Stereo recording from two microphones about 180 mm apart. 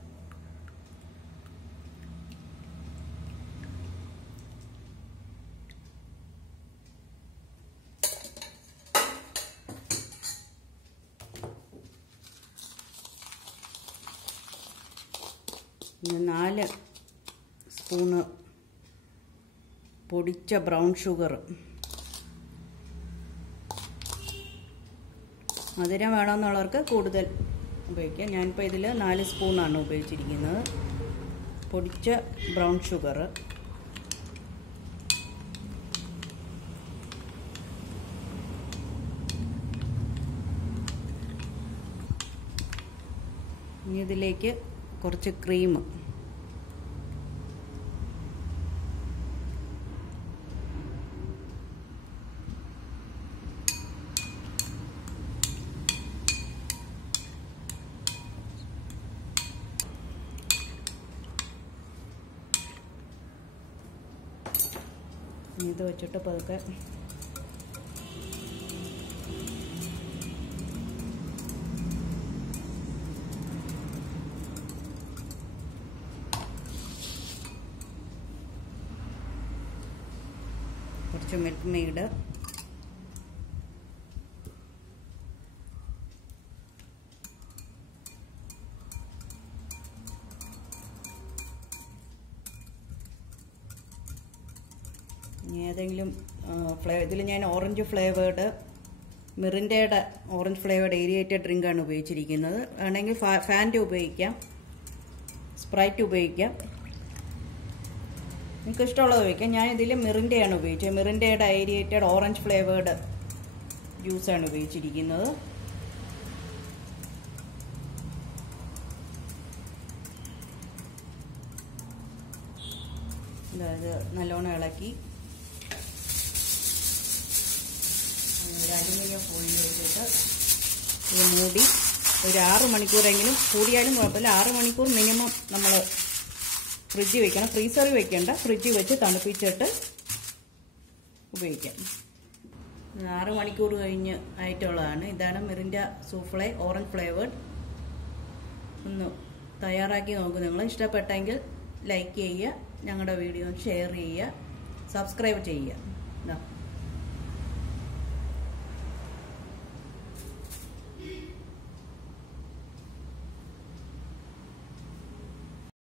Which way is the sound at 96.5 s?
55° left (ahead or behind).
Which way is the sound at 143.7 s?
65° left (ahead or behind).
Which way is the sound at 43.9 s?
60° left (ahead or behind).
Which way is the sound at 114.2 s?
60° left (ahead or behind).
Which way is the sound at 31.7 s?
65° left (ahead or behind).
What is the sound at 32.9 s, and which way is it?
Dishes, 80° left.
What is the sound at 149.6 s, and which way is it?
A woman's voice, 65° left (ahead or behind).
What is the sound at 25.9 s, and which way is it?
A woman's voice, 65° left (ahead or behind).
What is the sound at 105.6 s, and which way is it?
Speech, 60° left (ahead or behind).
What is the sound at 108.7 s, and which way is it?
Speech, 60° left (ahead or behind).